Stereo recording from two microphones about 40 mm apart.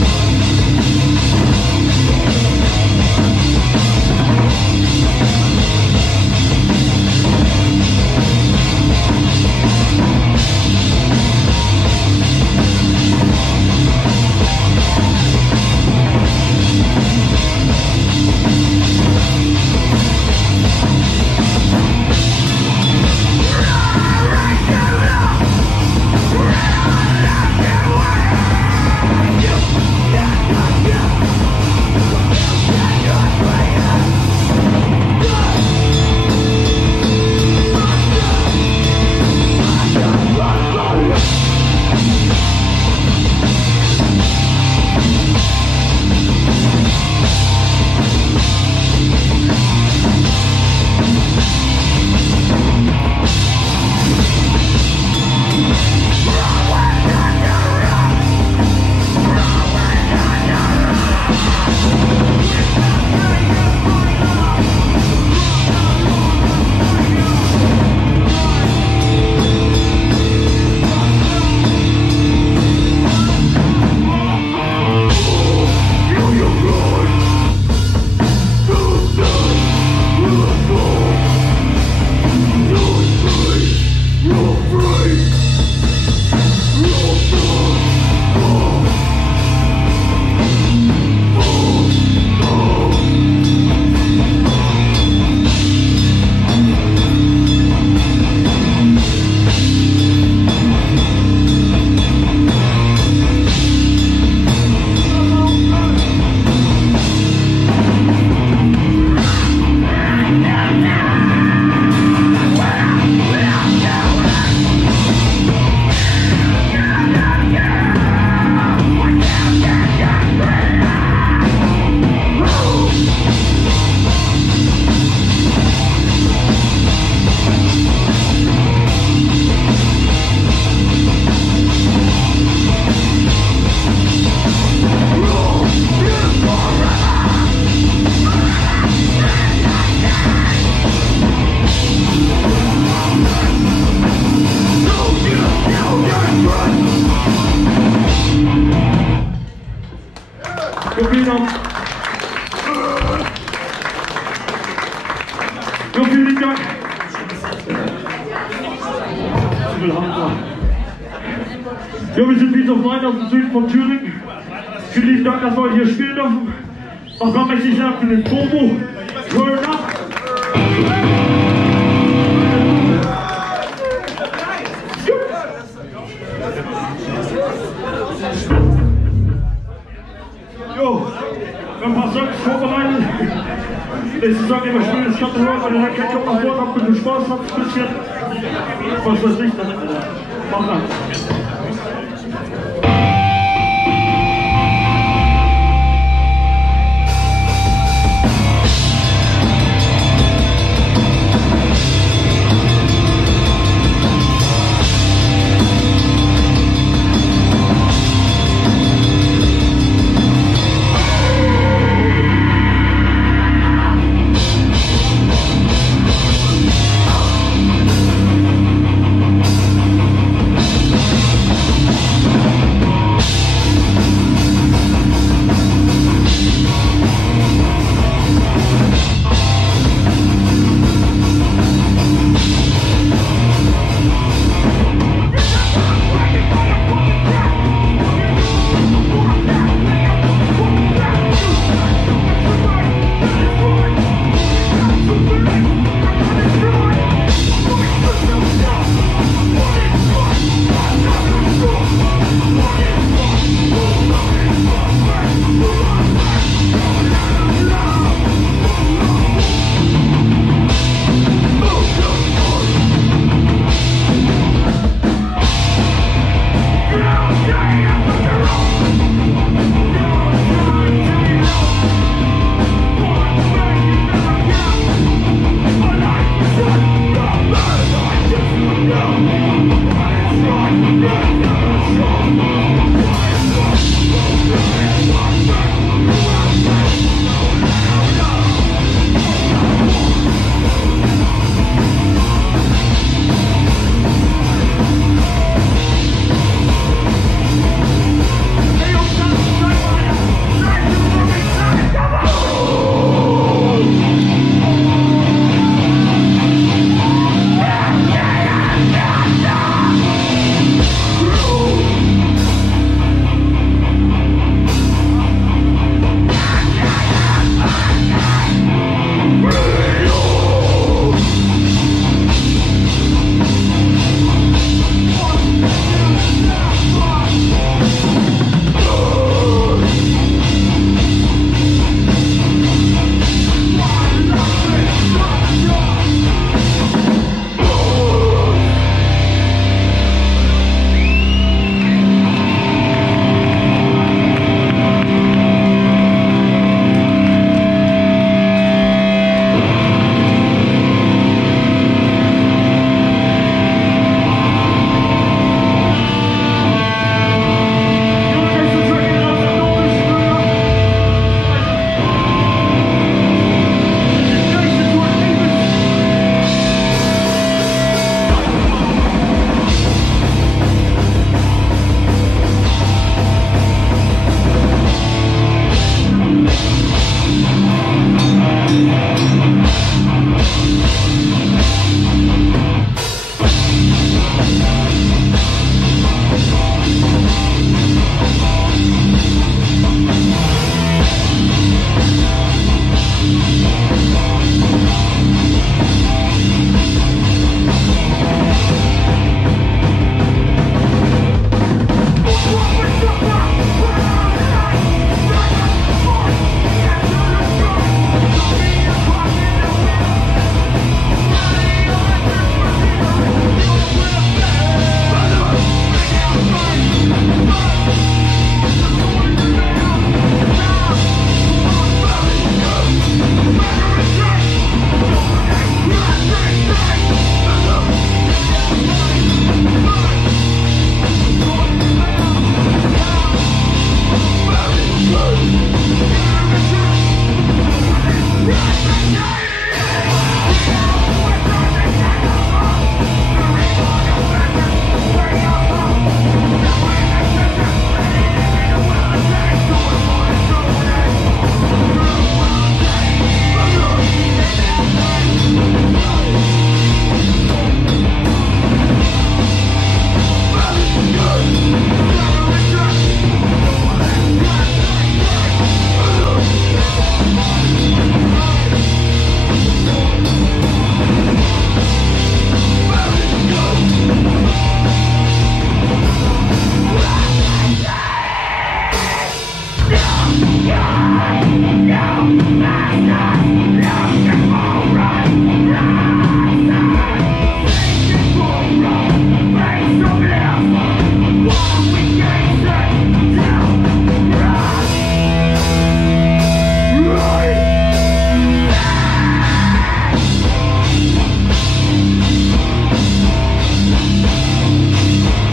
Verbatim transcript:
Vielen Dank. Ja, vielen Dank. Ja, wir sind wieder auf Main aus dem Süden von Thüringen. Vielen Dank, dass wir heute hier spielen dürfen. Auch ganz mächtig Dank für den Promo. Turn up! Jo, wir haben ein paar Songs vorbereitet. Nächste Song, den wir spielen, ist Cut the Road, weil der Herr Kett kommt nach vorne, habt ein bisschen Spaß, habt ein bisschen. Was weiß ich, dann mach an.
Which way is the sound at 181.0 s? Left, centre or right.
Centre.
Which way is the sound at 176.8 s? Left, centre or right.
Centre.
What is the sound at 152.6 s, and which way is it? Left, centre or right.
Music, right.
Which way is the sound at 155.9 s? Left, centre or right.
Right.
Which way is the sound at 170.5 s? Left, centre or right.
Right.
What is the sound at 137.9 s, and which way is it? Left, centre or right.
Music, right.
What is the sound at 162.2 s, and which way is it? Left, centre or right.
A man's voice, right.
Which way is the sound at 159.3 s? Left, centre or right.
Right.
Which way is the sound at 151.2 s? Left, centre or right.
Right.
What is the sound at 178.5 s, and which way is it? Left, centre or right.
Music, right.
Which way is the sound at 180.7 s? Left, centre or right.
Right.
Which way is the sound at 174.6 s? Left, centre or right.
Right.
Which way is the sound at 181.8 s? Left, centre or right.
Right.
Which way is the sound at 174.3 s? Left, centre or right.
Centre.